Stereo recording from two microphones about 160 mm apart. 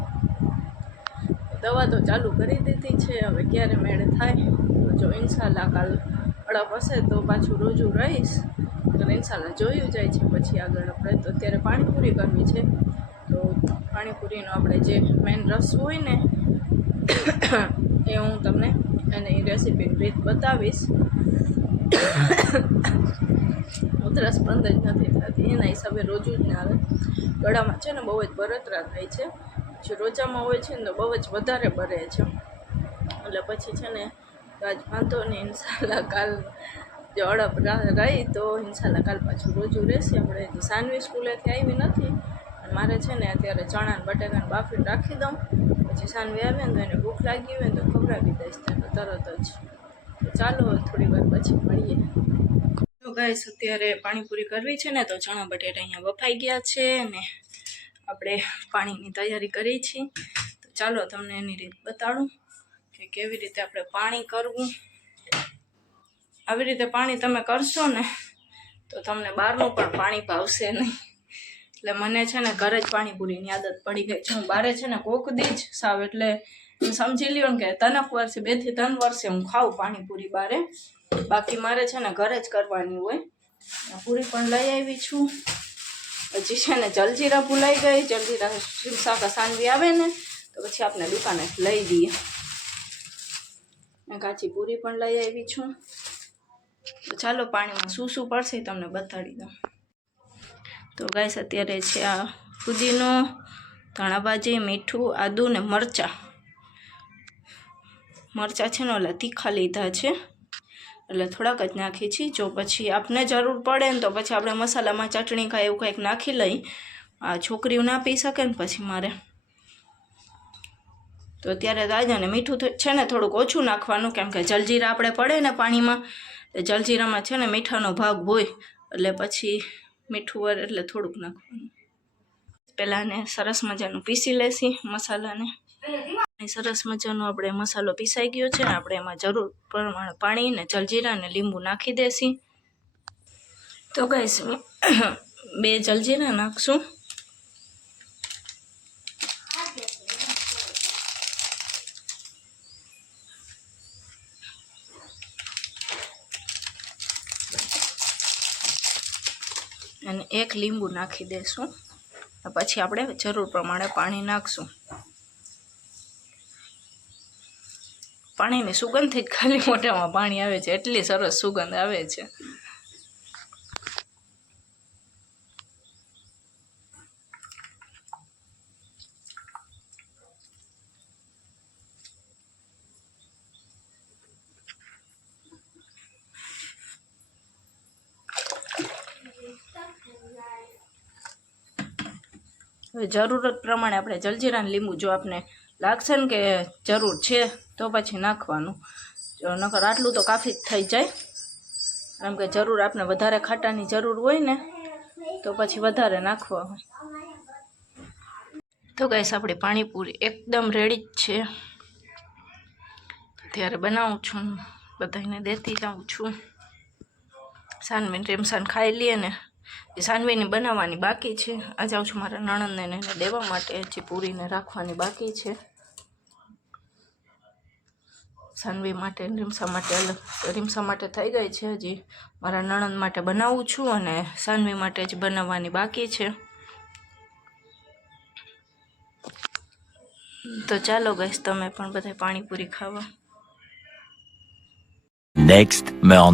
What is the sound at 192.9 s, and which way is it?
Speech, 10° left (ahead or behind).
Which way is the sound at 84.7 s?
Centre (ahead or behind).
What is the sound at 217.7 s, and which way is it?
A woman's voice, 5° left (ahead or behind).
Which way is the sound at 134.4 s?
Centre (ahead or behind).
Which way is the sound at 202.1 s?
5° right (ahead or behind).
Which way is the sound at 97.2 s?
Centre (ahead or behind).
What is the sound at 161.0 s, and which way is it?
Speech, 5° right (ahead or behind).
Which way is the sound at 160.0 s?
5° left (ahead or behind).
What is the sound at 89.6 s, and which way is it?
Speech, centre (ahead or behind).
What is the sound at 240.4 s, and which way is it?
Speech, centre (ahead or behind).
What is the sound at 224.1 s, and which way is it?
Speech, 15° left (ahead or behind).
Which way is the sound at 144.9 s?
5° left (ahead or behind).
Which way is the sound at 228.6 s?
10° left (ahead or behind).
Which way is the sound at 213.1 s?
5° left (ahead or behind).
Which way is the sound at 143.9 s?
5° left (ahead or behind).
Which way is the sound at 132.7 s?
Centre (ahead or behind).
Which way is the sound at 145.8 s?
25° left (ahead or behind).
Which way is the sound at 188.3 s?
5° right (ahead or behind).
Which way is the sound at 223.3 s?
10° left (ahead or behind).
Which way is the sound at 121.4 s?
5° right (ahead or behind).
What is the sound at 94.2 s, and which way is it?
Speech, 30° right (ahead or behind).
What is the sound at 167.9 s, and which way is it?
Speech, 5° left (ahead or behind).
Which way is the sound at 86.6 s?
5° right (ahead or behind).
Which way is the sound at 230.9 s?
25° left (ahead or behind).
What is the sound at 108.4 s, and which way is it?
Speech, 5° right (ahead or behind).